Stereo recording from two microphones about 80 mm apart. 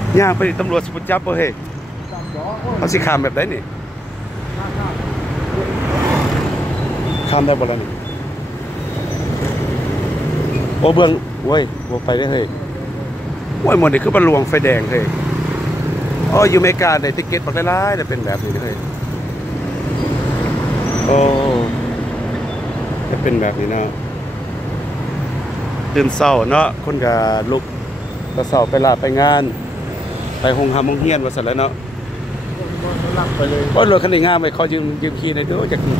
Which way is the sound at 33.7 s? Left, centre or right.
Left.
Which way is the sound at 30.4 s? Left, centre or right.
Left.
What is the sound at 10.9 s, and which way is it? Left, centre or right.
Speech, left.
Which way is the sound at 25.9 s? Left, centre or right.
Centre.